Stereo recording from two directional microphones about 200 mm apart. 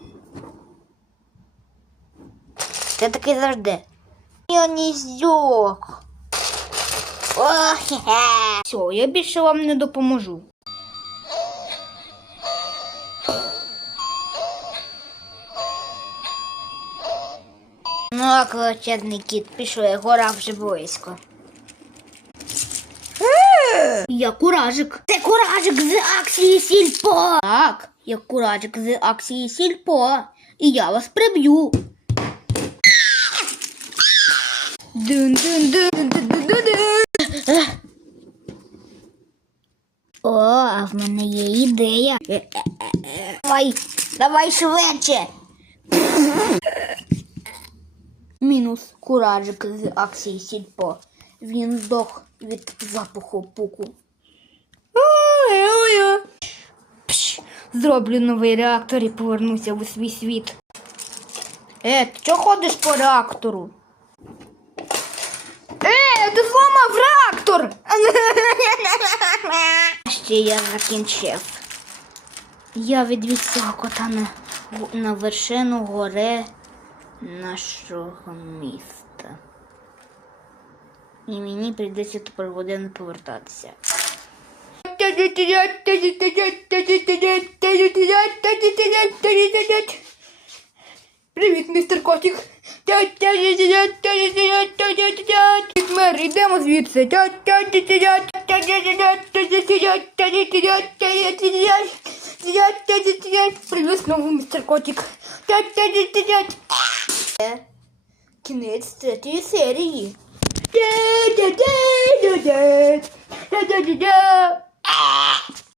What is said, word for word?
Ти такий завжди. Я не здох. Все, я більше вам не допоможу. Ну, а крочетний кіт, пішли, гора вже близько. Я Куражик. Це Куражик з акції Сільпо. Так, я Куражик з акції Сільпо. І я вас приб'ю. О, а в мене є ідея. Давай, давай швидше. Мінус Куражик з акції Сільпо. Він здох від запаху пуку. Пш, зроблю новий реактор і повернуся у свій світ. Е, ти чого ходиш по реактору? Е, ти зламав реактор! Ще я закінчив. Я відвіз цього кота на, на вершину гори нашого міста. І мені прийдеться тепер в годину повертатися. Привіт, містер Котик. Мер, йдемо звідси. Привіт знову, містер Котик. Кінець третьої серії.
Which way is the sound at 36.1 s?
15° right (ahead or behind).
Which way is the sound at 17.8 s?
15° left (ahead or behind).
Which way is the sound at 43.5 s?
Centre (ahead or behind).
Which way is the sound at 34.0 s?
20° right (ahead or behind).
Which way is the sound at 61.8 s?
5° left (ahead or behind).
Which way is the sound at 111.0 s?
20° right (ahead or behind).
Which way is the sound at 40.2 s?
15° right (ahead or behind).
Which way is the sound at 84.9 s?
5° right (ahead or behind).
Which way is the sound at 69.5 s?
15° right (ahead or behind).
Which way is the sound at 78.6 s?
10° right (ahead or behind).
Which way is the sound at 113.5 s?
10° right (ahead or behind).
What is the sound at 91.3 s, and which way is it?
Speech, 10° right (ahead or behind).